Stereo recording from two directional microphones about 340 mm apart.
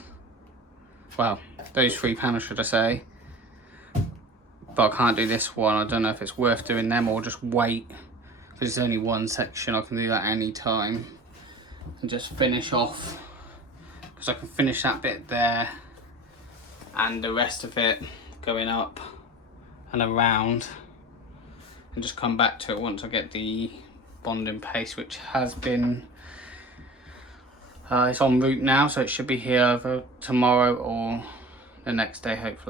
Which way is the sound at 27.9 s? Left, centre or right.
Centre.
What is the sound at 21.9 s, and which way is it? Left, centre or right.
Speech, centre.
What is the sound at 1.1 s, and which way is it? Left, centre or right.
Speech, centre.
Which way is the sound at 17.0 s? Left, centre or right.
Centre.